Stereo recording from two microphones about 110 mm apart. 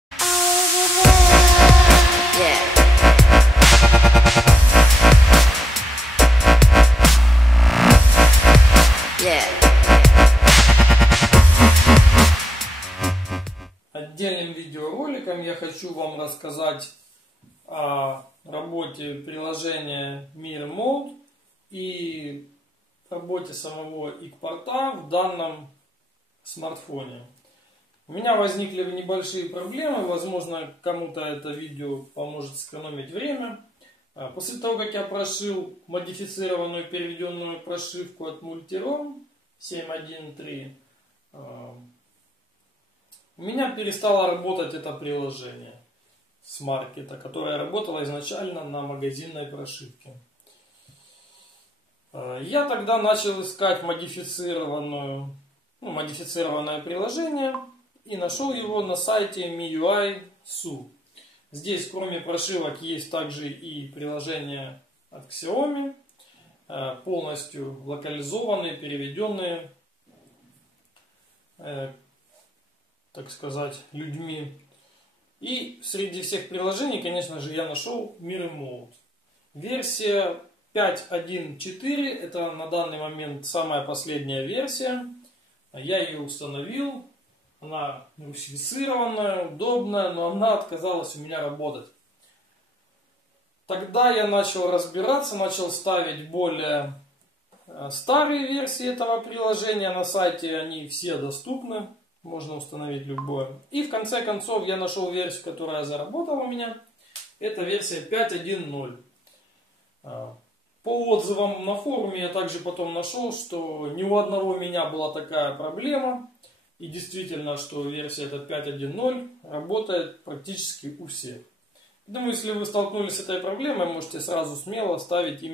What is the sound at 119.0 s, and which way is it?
Speech, 45° left (ahead or behind).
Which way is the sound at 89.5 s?
40° left (ahead or behind).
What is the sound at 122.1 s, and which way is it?
Speech, 45° left (ahead or behind).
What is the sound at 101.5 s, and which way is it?
Speech, 55° left (ahead or behind).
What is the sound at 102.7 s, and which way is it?
Speech, 50° left (ahead or behind).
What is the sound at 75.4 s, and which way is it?
Speech, 50° left (ahead or behind).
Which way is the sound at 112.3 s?
55° left (ahead or behind).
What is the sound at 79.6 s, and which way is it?
Speech, 60° left (ahead or behind).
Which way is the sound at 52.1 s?
55° left (ahead or behind).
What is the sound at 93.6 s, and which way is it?
Speech, 55° left (ahead or behind).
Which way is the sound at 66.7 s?
50° left (ahead or behind).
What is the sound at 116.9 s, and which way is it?
Speech, 55° left (ahead or behind).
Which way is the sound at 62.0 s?
55° left (ahead or behind).